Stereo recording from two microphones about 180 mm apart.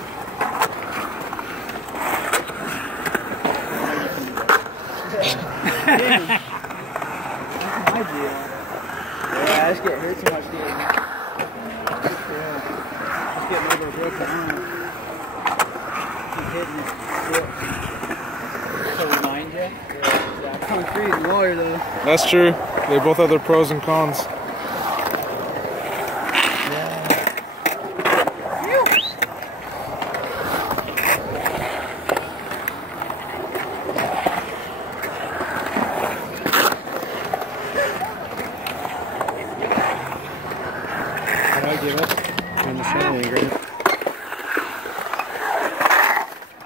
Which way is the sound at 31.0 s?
45° left (ahead or behind).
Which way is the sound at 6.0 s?
45° left (ahead or behind).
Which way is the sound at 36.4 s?
10° right (ahead or behind).